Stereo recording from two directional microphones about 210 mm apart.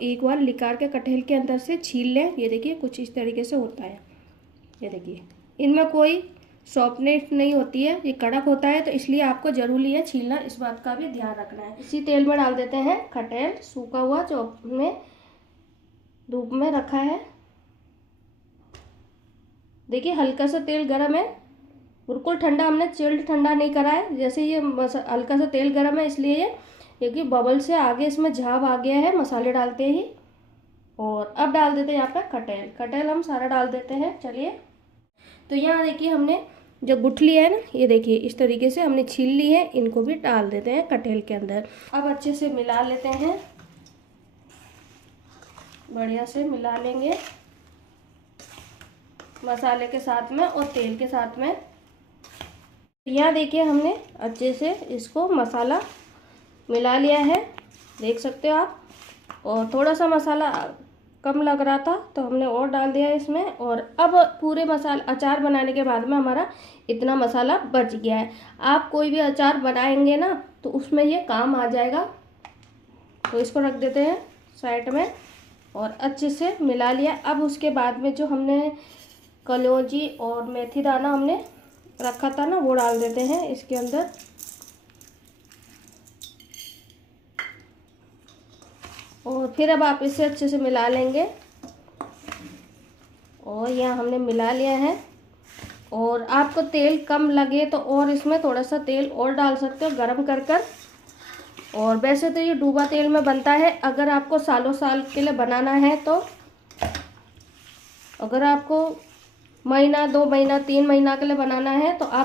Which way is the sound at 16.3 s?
25° left (ahead or behind).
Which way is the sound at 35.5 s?
60° right (ahead or behind).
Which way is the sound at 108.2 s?
20° left (ahead or behind).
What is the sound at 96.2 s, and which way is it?
Speech, 20° left (ahead or behind).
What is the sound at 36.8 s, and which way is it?
A woman's voice, 45° right (ahead or behind).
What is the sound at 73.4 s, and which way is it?
A woman's voice, 25° left (ahead or behind).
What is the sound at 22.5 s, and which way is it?
A woman's voice, 30° left (ahead or behind).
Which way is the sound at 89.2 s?
20° left (ahead or behind).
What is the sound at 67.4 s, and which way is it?
A woman's voice, 30° left (ahead or behind).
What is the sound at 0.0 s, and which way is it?
A woman's voice, 45° right (ahead or behind).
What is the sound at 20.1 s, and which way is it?
A woman's voice, 30° left (ahead or behind).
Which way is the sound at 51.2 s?
60° right (ahead or behind).